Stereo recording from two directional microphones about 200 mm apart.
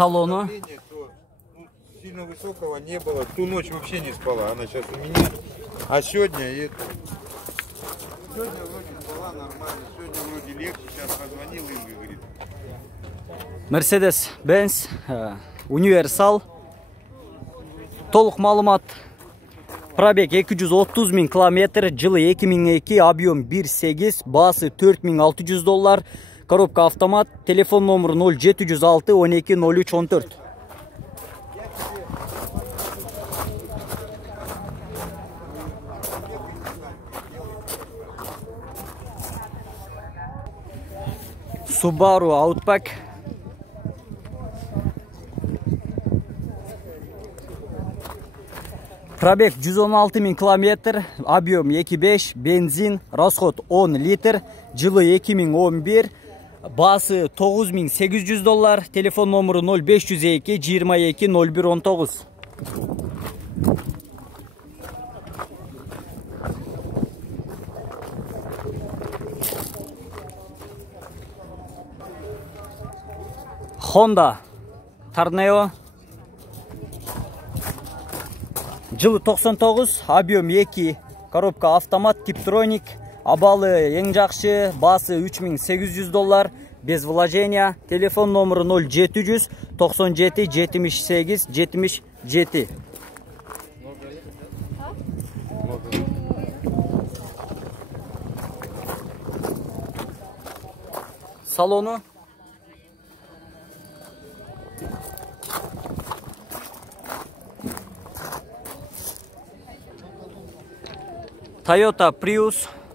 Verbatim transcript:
Салону. Сильно высокого не было. Ту ночь вообще не спала. Она сейчас у меня. А сегодня это... Сегодня вроде спала нормально. Сегодня вроде легче. Сейчас позвонил им и говорит. Mercedes-Benz Universal. Толық малымат. Пробег эки жүз отуз миң километр. Жылы эки миң эки. Объем бир сегиз. Басы төрт миң алты жүз доллар. Коробка автомат. Телефон номер ноль жети жүз алты он эки ноль үч он төрт. Subaru Outback. Пробег жүз он алты миң километр, объем эки беш, бензин, расход он литр, жылы эки миң он бир, басы тогуз миң сегиз жүз доллар, телефон номеру ноль беш жүз эки жыйырма эки ноль бир он тогуз. Honda Tornado. Жылы токсон тогуз, объем эки, коробка автомат, типтроник, абалы эң жакшы, басы үч миң сегиз жүз доллар, без вложения, телефон номеру ноль жети жүз токсон жети жетимиш сегиз жетимиш жети. Салону. Toyota Prius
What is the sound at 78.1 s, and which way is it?
Speech, 10° left (ahead or behind).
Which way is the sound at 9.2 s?
20° left (ahead or behind).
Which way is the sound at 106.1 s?
10° left (ahead or behind).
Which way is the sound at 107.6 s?
15° left (ahead or behind).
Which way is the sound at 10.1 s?
Centre (ahead or behind).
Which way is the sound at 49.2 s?
15° left (ahead or behind).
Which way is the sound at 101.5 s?
5° left (ahead or behind).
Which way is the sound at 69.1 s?
Centre (ahead or behind).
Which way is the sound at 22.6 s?
15° left (ahead or behind).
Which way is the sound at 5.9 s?
30° left (ahead or behind).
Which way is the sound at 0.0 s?
Centre (ahead or behind).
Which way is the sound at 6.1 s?
45° left (ahead or behind).